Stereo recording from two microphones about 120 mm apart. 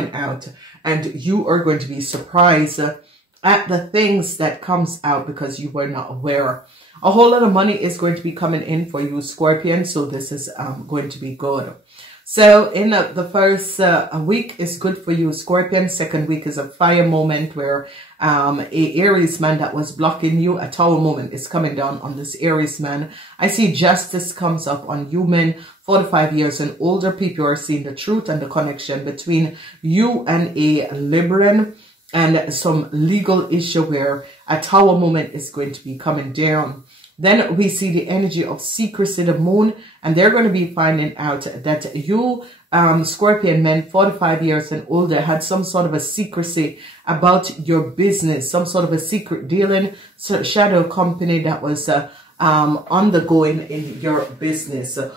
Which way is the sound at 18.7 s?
45° right (ahead or behind).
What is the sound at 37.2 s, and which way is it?
Speech, 45° right (ahead or behind).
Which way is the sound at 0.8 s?
40° right (ahead or behind).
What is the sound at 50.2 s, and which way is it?
Speech, 45° right (ahead or behind).